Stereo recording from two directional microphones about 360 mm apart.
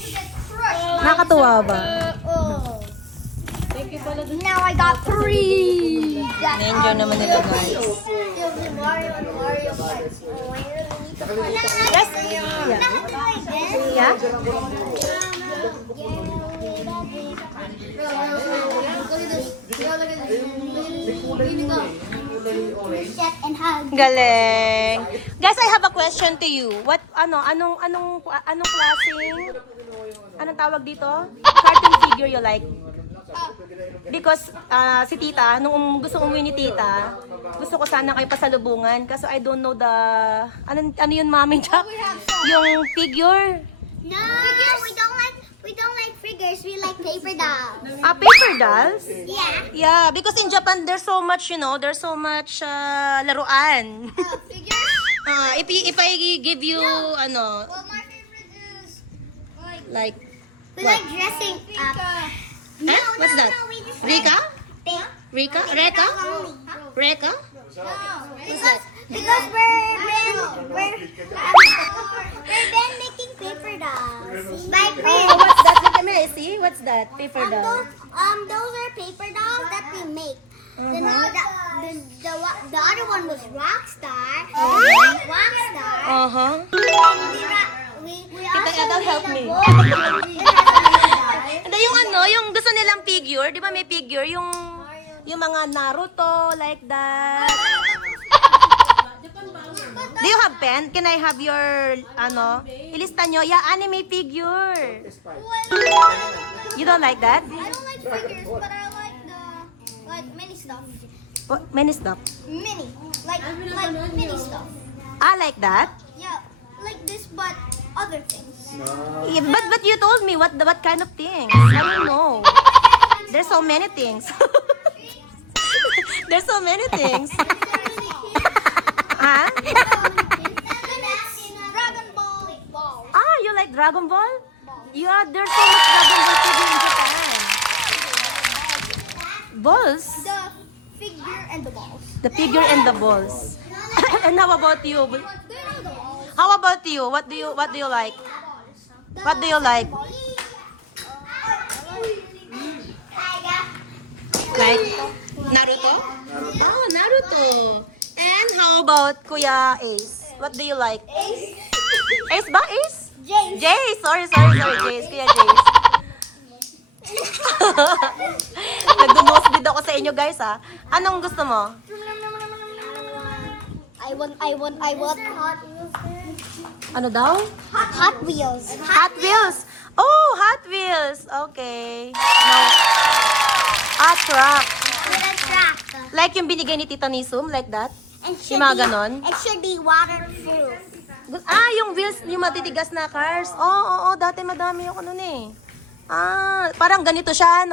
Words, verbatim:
Nakatuwa ba? Oh. Thank you pala. Now I got three. Na-enjoy naman nila guys. Mario and Mario Kart. Yes. Yeah. Galing. Guys, I have a question to you. What ano anong anong anong klaseng anong tawag dito? Cartoon figure you like? Because uh, si Tita, nung gusto umuwi ni Tita, gusto ko sana kayo pasalubungan kasi I don't know the ano ano yun, Mami Jack? Yung figure. No, figures. we don't like we don't like figures. We like paper dolls. Ah, paper dolls? Yeah. Yeah, because in Japan there's so much, you know, there's so much uh, laruan. Uh, figures? uh, if if I give you no. ano, well, my favorite is like like we what? like dressing up. No, huh? What's no, that? No, we just Rika? Like, Rika? Reka? Reka? No. Because, because we're been, we're, um, we're been making paper dolls. Like oh, what's that? Look at me. See? What's that? Paper um, dolls. Those, um, those are paper dolls that we make. Mm-hmm. the, the, the, the, the other one was Rockstar. Mm-hmm. Rockstar. Uh-huh. We, we, we also Kita, help me. And yung ano, yung gusto nilang figure, di ba may figure? Yung yung mga Naruto, like that. Do you have pen? Can I have your, ano, ilista nyo? Yeah, anime figure. You don't like that? I don't like figures, but I like the, like, mini stuff. What? Mini stuff? Mini. Like, like mini stuff. Ah, like that? Yeah, like this, but other things. Yeah, but but you told me what what kind of things? I don't know. There's so many things. There's so many things. Huh? Dragon Ball balls. Ah, you like Dragon Ball? Yeah, there's so much Dragon Ball figure in Japan. Balls? The figure and the balls. The figure and the balls. And how about you? How about you? What do you what do you like? What do you like? Like Naruto? Oh, Naruto. And how about Kuya Ace? What do you like? Ace. Ace ba? Ace? Jace. Jace. Sorry, sorry, sorry. Jace. Kuya Jace. Nag-nosebleed ako sa inyo guys ha. Anong gusto mo? I want, I want, I want Hot Wheels. Ano daw? Hot, hot Wheels. Hot Wheels. Oh, Hot Wheels. Okay. No. Ah, truck. truck. Like yung binigay ni Tita Nisum, like that? And yung mga ganon? It should be waterproof. Ah, yung wheels, yung matitigas na cars. Oo, oh, oo, oh, oh, dati madami ako nun eh. Ah, parang ganito siya.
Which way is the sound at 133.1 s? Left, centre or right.
Left.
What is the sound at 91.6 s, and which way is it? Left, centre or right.
A woman's voice, centre.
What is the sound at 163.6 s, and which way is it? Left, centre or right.
Speech, centre.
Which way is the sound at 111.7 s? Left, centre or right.
Left.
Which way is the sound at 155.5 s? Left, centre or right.
Right.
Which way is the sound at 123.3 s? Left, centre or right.
Left.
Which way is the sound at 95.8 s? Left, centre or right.
Left.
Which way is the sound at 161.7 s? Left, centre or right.
Centre.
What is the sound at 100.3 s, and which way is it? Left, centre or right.
A woman's voice, left.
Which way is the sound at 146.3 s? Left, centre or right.
Centre.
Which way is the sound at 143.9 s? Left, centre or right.
Left.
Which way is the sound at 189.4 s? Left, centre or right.
Left.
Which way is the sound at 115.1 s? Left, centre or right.
Left.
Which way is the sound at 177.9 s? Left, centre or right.
Centre.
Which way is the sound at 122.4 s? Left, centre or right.
Centre.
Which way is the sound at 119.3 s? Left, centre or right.
Left.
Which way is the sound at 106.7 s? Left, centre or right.
Left.